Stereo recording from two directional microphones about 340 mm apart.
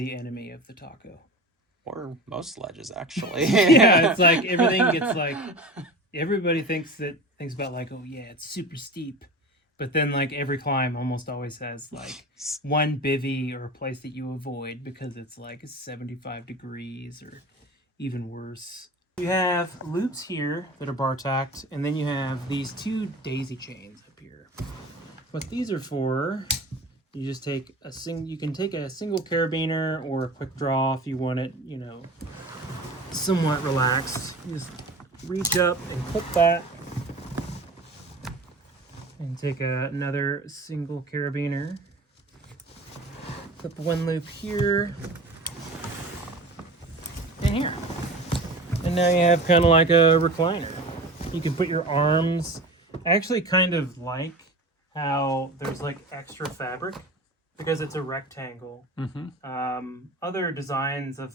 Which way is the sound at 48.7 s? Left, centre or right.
Centre.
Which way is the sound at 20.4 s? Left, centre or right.
Centre.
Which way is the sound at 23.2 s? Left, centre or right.
Left.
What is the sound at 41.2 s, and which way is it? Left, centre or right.
Speech, centre.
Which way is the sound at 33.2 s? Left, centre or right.
Centre.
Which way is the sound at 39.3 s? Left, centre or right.
Centre.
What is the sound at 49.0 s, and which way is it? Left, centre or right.
Speech, left.